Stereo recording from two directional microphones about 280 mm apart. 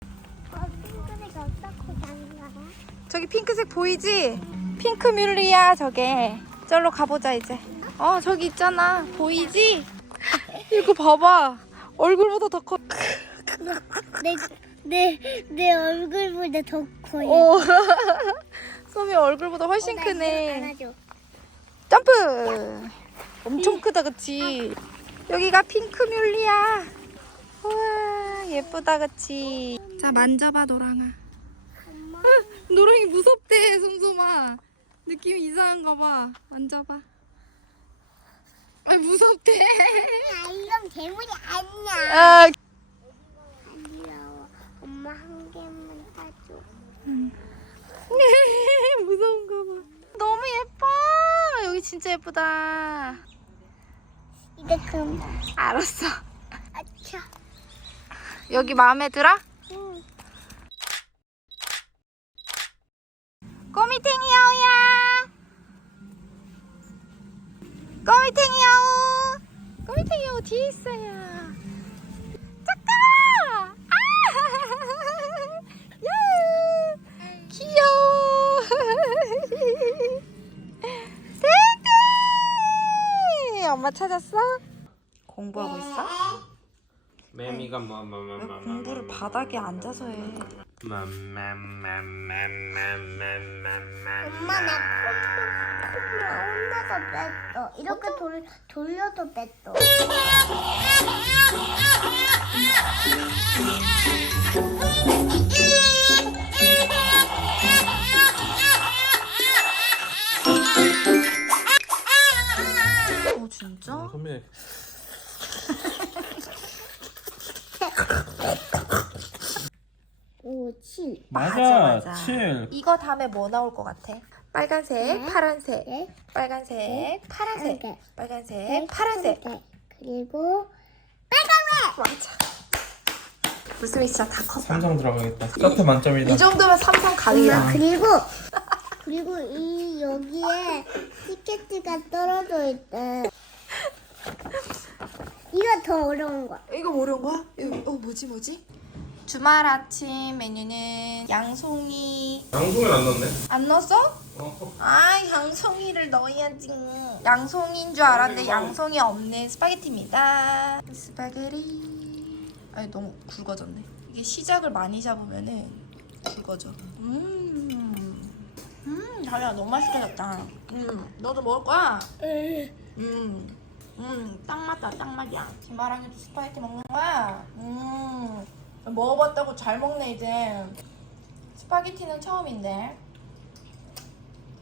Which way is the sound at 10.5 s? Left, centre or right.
Centre.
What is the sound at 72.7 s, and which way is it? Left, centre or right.
Music, centre.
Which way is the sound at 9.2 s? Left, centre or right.
Centre.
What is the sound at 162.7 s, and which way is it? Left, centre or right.
A woman's voice, centre.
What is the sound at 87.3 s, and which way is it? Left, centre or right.
Speech, centre.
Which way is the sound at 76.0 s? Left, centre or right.
Centre.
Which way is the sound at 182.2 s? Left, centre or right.
Centre.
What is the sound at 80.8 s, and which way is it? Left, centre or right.
Music, centre.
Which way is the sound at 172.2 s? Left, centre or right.
Centre.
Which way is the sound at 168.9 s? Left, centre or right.
Centre.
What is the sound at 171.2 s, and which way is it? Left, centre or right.
A woman's voice, centre.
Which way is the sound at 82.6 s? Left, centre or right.
Centre.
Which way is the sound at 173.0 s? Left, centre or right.
Left.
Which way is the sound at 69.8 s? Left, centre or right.
Centre.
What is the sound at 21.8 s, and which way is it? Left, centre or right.
Speech, centre.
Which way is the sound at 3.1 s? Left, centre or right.
Centre.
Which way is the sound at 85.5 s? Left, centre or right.
Centre.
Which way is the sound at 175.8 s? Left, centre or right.
Centre.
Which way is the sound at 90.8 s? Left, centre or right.
Centre.